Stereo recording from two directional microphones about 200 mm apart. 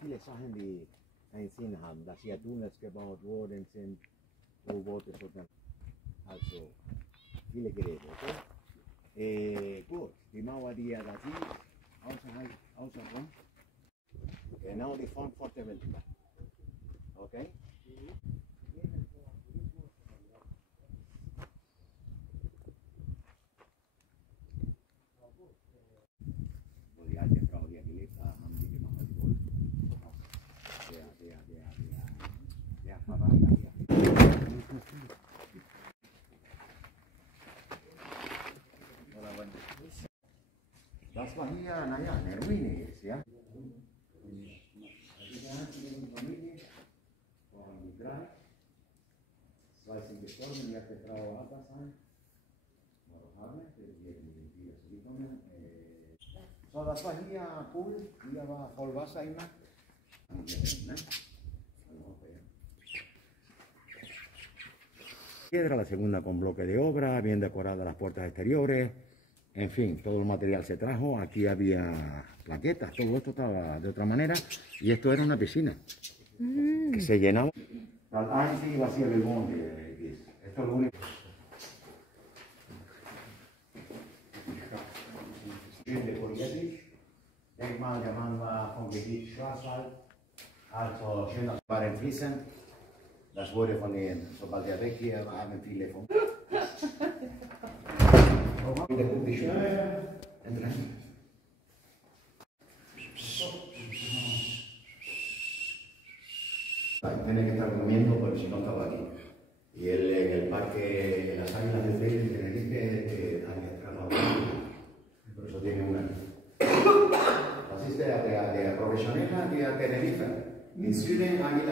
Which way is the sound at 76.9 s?
40° left (ahead or behind).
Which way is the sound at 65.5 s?
45° left (ahead or behind).